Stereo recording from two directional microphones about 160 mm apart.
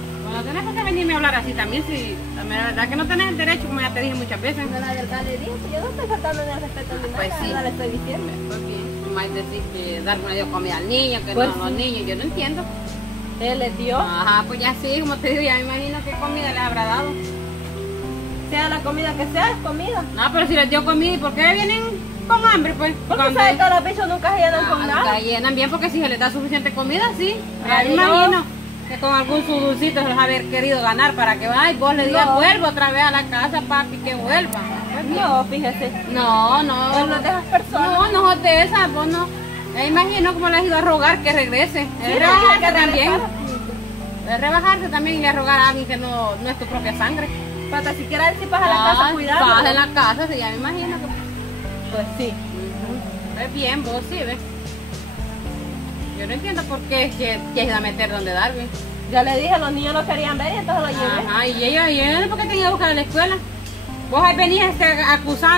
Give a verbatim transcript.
Cuando tenés por qué venirme a hablar así también, si la verdad que no tenés el derecho, como ya te dije muchas veces. No, la verdad le dije, yo no estoy faltando ni el respeto ni pues nada, sí. No le estoy diciendo. Porque más decir que dar una comida al niño, que pues no a los sí. niños, yo no entiendo. Él les dio. Ajá, pues ya sí, como te digo, ya me imagino qué comida les habrá dado. Sea la comida que sea, es comida. No, pero si les dio comida, ¿y por qué vienen con hambre? Pues porque sabe que los bichos nunca se llenan ah, con nada. Nunca llenan bien, porque si se les da suficiente comida, sí. Ya me imagino que con algún su dulcito se les haber querido ganar para que ay, vos le digas, no. vuelvo otra vez a la casa, papi, que vuelva. Pues no, fíjese. No, no. Vos no dejas personas. No, no sos de esas, vos no. Me imagino como les iba a rogar que regrese. Sí, es rebajarse que también. Es rebajarse también y le rogar a alguien que no, no es tu propia sangre. Para siquiera decir vas a la ah, casa cuidado. Vas en la casa, sí, ya me imagino que... Pues sí. Uh-huh. Ves bien, vos sí, ves. Yo no entiendo por qué es que quieres meter donde Darwin. Ya le dije, los niños no querían ver y entonces lo llevé. Ajá, y ellos, y ellos, ¿por qué tenían que buscar en la escuela? Vos ahí venís este, acusando.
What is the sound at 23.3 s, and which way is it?
A woman's voice, 10° right (ahead or behind).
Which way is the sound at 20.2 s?
20° left (ahead or behind).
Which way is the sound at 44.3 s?
20° left (ahead or behind).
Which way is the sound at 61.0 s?
20° left (ahead or behind).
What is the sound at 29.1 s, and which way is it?
A woman's voice, 20° left (ahead or behind).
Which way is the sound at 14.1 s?
20° left (ahead or behind).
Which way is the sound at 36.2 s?
20° left (ahead or behind).